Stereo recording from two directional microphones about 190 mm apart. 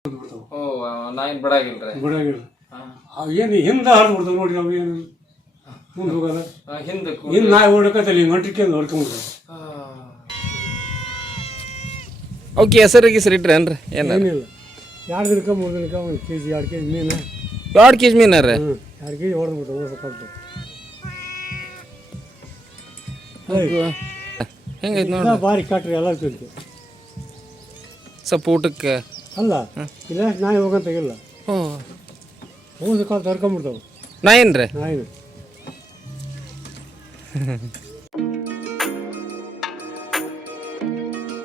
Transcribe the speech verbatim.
ಓ ನಾಯಿನ ಬಿಡಾಗಿಲ್ರಿ ಬಿಡಾಗಿಲ್ಲ ಏನು ಹಿಂದೆ ಹರಿದು ಬಿಡ್ತಾವೆ ನೋಡಿ ನಾವು ಏನು ಮುಂದೆ ಹೋಗಲ್ಲ ಹಿಂದೆ ಹಿಂದೆ ನಾಯಿ ಹೊಡ್ಕತ್ತಲ್ಲ ಮಂಟ್ರಿಕೆ ಹೊಡ್ಕೊಂಡ್ಬಿಡ್ತಾವೆ. ಓಕೆ ಹೆಸರಿಗೆ ಹೆಸರು ಇಟ್ರಿ ಏನ್ರಿ ಏನಿಲ್ಲ ಎರಡು ದಿನಕ್ಕೆ ಮೂರು ದಿನಕ್ಕೆ ಒಂದು ಕೆ ಜಿ ಎರಡು ಕೆ ಜಿ ಮೀನು ಎರಡು ಕೆ ಜಿ ಮೀನು ರೀ ಎರಡು ಕೆ ಜಿ ಹೊಡೆದ್ಬಿಟ್ಟು ಹೋಗ್ಬೇಕು ಹೆಂಗೈತೆ ನೋಡಿ ಭಾರಿ ಕಟ್ರಿ ಎಲ್ಲ ತಿಂತು ಸ್ವಲ್ಪ ಊಟಕ್ಕೆ ಅಲ್ಲ ಇಲ್ಲ ನಾಯಿ ಹೋಗಂತಾಗಿಲ್ಲ ಹ್ಞೂ ಹೋದ ಕಾಲ ತರ್ಕೊಂಬಿಡ್ತಾವೆ ನಾಯಿನ್ ರೀ ನಾಯಿನ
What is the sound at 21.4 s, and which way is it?
Cat, 45° left (ahead or behind).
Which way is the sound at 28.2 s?
Centre (ahead or behind).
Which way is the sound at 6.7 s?
15° left (ahead or behind).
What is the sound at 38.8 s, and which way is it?
Music, centre (ahead or behind).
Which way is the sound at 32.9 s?
5° right (ahead or behind).